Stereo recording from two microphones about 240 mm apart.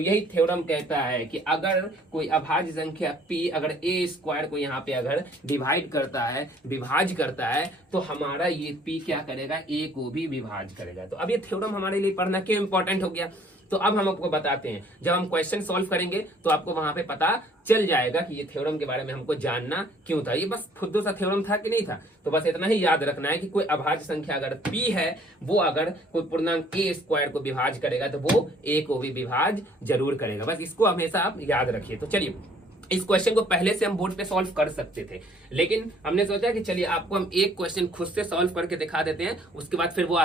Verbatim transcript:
यही थ्योरम कहता है कि अगर कोई अभाज्य संख्या p अगर a स्क्वायर को यहाँ पे अगर डिवाइड करता है, विभाज्य करता है, तो हमारा ये p क्या करेगा, a को भी विभाज्य करेगा। तो अब ये थ्योरम हमारे लिए पढ़ना क्यों इंपॉर्टेंट हो गया, तो अब हम आपको बताते हैं। जब हम क्वेश्चन सॉल्व करेंगे तो आपको वहां पे पता चल जाएगा कि ये थ्योरम के बारे में हमको जानना क्यों था। ये बस खुद सा थ्योरम था कि नहीं था, तो बस इतना ही याद रखना है कि कोई अभाज्य संख्या अगर p है, वो अगर कोई पूर्णांक a स्क्वायर को विभाज्य करेगा तो वो a को भी विभाज्य जरूर करेगा। बस इसको हमेशा आप याद रखिए। तो चलिए, इस क्वेश्चन को पहले से हम बोर्ड पे सॉल्व कर सकते थे, लेकिन हमने सोचा कि चलिए आपको हम एक क्वेश्चन खुद से सॉल्व करके दिखा देते हैं, उसके बाद फिर वो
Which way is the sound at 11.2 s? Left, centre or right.
Centre.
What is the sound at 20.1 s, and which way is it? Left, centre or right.
Speech, centre.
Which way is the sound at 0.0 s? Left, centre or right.
Centre.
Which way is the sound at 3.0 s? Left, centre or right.
Centre.